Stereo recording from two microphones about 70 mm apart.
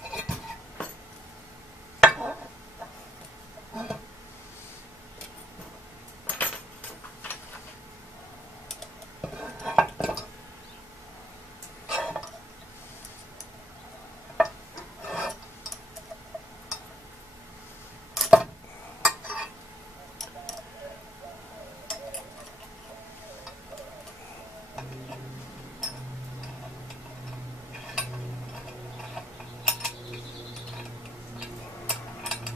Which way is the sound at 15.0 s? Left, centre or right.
Centre.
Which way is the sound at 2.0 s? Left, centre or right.
Centre.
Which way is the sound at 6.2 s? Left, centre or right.
Left.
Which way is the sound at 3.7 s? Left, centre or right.
Centre.